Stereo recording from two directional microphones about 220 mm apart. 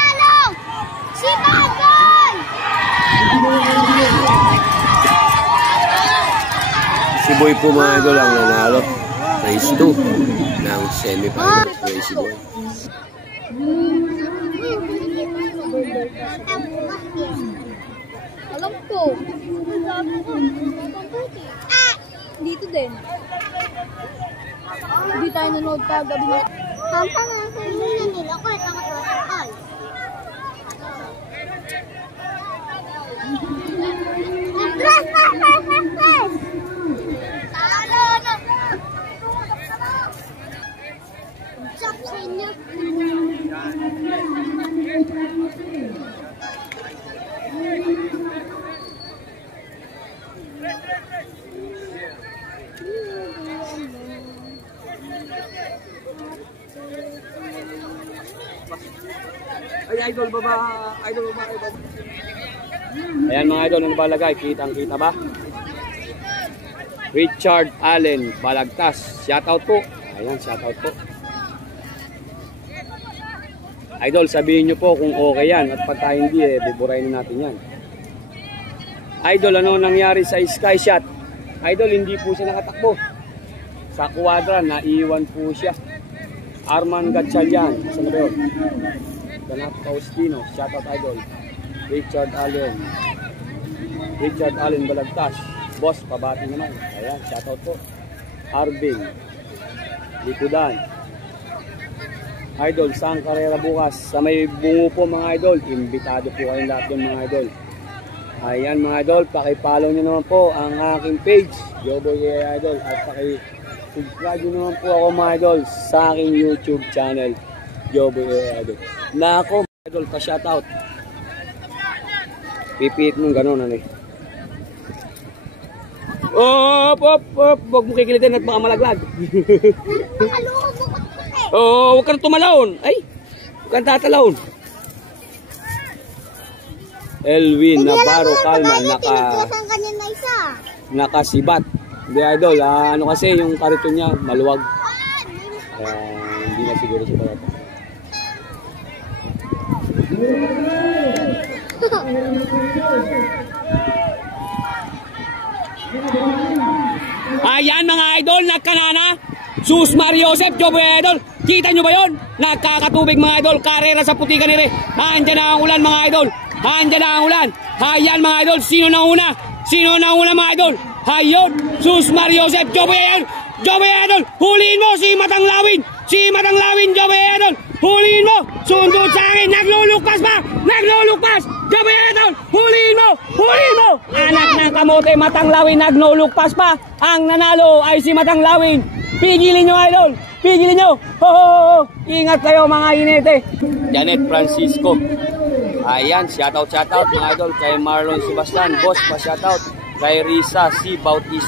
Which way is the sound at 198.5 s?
35° left (ahead or behind).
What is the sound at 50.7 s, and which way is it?
Vehicle, 50° left (ahead or behind).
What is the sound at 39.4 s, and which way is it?
Vehicle, 45° left (ahead or behind).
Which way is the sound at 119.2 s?
30° left (ahead or behind).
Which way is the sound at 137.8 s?
15° left (ahead or behind).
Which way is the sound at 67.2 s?
35° left (ahead or behind).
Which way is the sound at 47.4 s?
45° left (ahead or behind).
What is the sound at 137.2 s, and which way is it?
Speech, 25° left (ahead or behind).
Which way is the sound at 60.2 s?
45° left (ahead or behind).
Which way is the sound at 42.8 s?
45° left (ahead or behind).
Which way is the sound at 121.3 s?
50° left (ahead or behind).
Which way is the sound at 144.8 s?
15° right (ahead or behind).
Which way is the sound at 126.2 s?
35° left (ahead or behind).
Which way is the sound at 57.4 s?
50° left (ahead or behind).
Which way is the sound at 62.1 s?
45° left (ahead or behind).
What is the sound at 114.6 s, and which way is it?
Speech, 45° left (ahead or behind).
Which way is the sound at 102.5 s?
40° left (ahead or behind).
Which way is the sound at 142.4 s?
30° left (ahead or behind).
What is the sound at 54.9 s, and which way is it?
Chatter, 50° left (ahead or behind).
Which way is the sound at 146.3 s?
30° left (ahead or behind).